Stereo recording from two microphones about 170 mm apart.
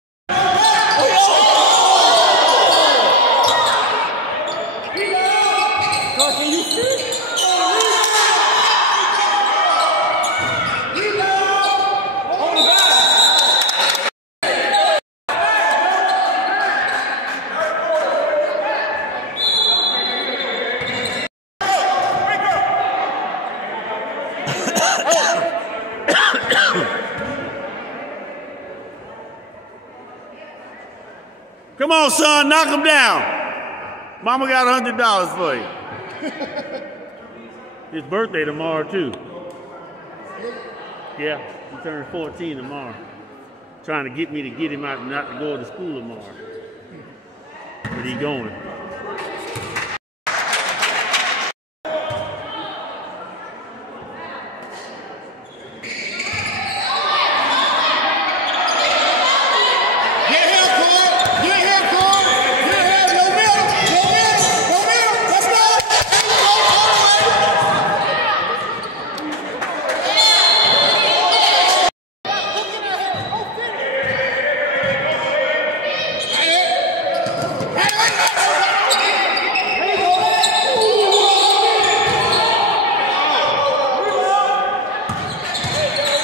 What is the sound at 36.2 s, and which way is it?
Chuckle, 55° right (ahead or behind).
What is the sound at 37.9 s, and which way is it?
A man's voice, 5° right (ahead or behind).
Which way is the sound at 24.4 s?
40° right (ahead or behind).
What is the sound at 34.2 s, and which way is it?
A man's voice, centre (ahead or behind).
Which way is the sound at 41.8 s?
10° right (ahead or behind).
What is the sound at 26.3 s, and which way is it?
Cough, 5° left (ahead or behind).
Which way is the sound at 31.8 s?
Centre (ahead or behind).